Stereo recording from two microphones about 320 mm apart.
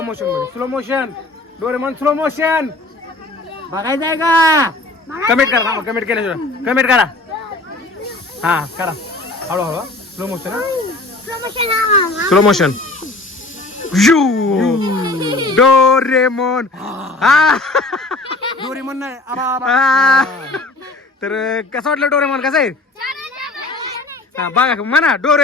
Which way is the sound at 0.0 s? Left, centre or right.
Centre.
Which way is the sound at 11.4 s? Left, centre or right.
Centre.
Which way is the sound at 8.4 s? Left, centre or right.
Centre.